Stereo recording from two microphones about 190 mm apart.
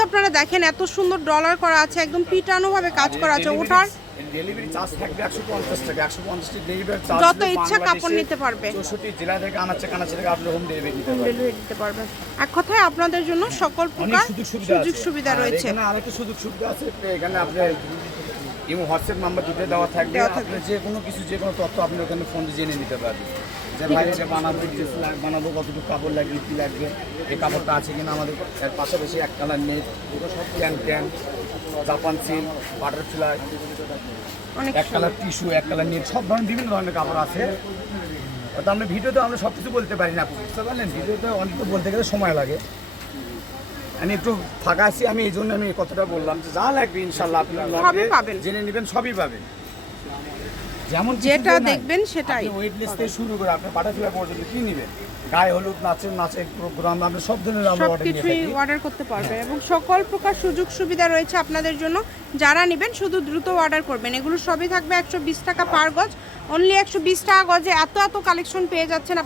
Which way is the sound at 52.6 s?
30° left (ahead or behind).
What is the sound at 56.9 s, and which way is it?
A man's voice, 25° left (ahead or behind).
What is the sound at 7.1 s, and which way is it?
Speech, centre (ahead or behind).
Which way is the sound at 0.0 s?
5° right (ahead or behind).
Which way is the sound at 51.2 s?
Centre (ahead or behind).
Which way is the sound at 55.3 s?
15° left (ahead or behind).